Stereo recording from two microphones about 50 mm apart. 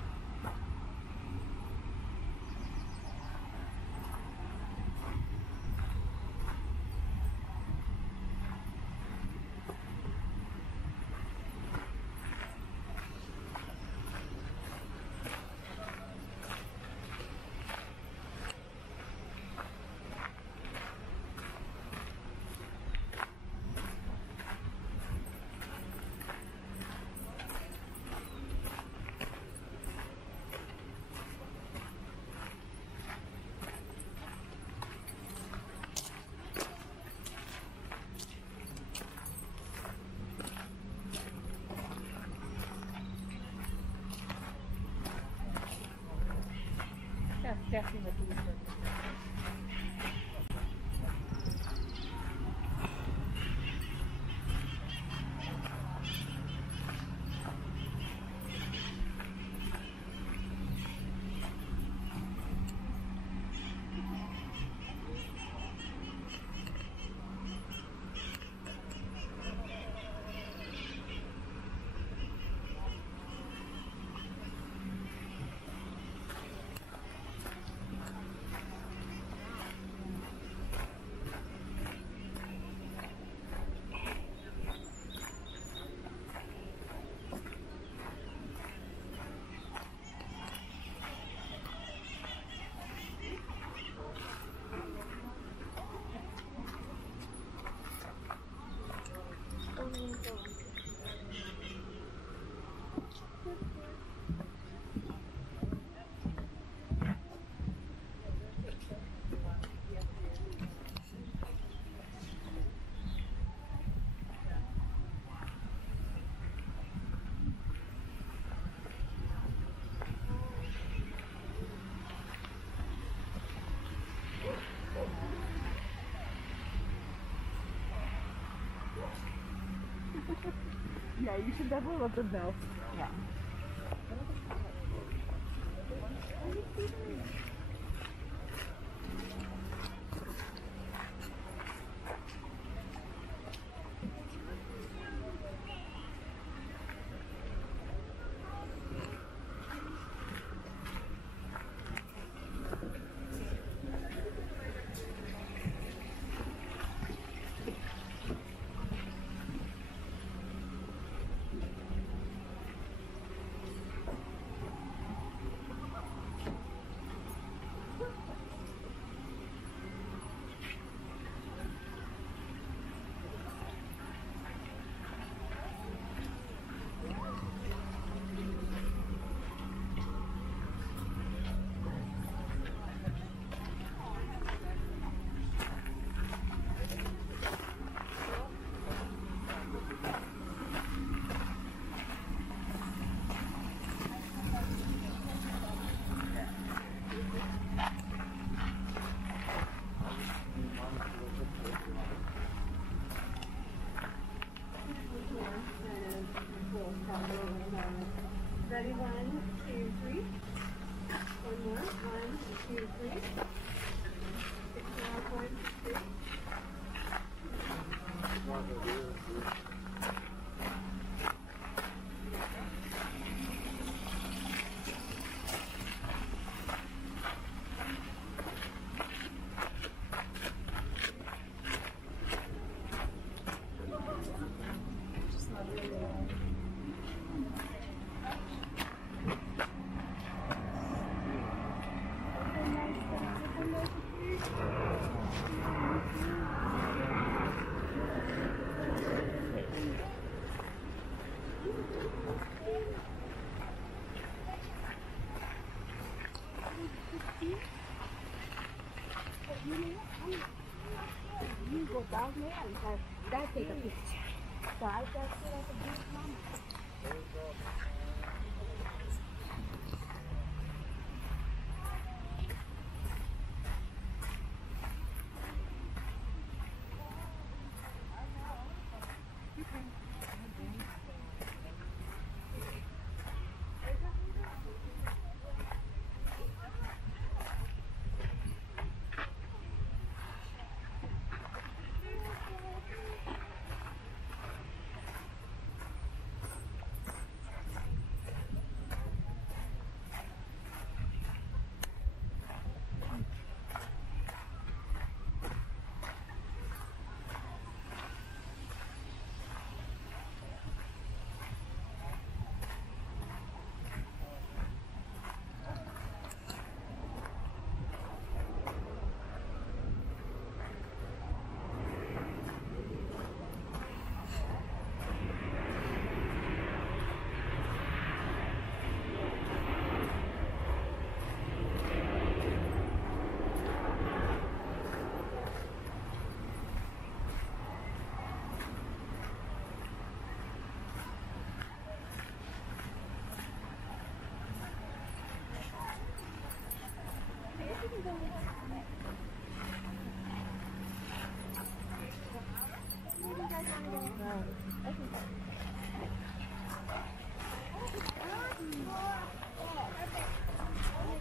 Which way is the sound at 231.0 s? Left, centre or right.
Left.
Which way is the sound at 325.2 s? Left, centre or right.
Centre.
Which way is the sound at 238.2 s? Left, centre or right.
Centre.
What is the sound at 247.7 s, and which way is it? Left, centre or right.
Vehicle, centre.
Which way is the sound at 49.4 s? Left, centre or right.
Left.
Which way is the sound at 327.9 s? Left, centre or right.
Centre.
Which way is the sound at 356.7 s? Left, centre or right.
Left.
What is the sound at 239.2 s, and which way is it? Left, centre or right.
Vehicle, left.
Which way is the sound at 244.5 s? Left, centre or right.
Centre.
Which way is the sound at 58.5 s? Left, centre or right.
Right.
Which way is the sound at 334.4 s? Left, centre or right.
Centre.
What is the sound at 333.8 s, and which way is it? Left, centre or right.
Vehicle, centre.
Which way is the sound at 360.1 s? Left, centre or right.
Left.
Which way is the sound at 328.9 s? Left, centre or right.
Centre.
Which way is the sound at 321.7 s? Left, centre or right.
Centre.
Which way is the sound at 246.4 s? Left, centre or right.
Centre.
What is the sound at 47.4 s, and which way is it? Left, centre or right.
Music, centre.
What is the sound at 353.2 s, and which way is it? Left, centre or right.
Music, left.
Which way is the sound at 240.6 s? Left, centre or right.
Centre.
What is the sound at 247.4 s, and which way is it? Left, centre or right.
Vehicle, left.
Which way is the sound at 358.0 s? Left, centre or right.
Left.